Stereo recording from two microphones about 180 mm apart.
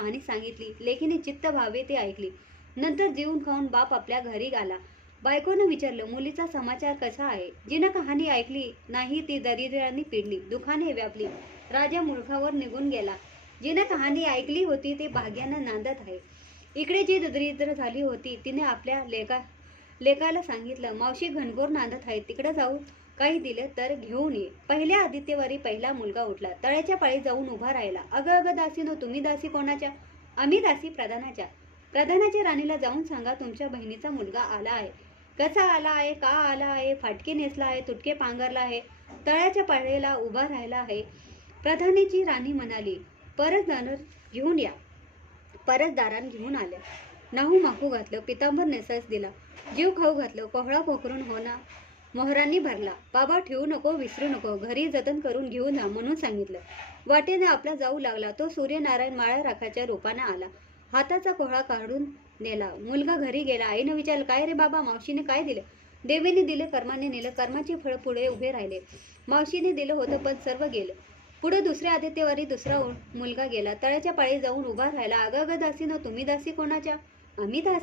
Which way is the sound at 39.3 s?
50° right (ahead or behind).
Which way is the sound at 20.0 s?
50° right (ahead or behind).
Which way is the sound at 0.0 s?
50° right (ahead or behind).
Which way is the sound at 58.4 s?
55° right (ahead or behind).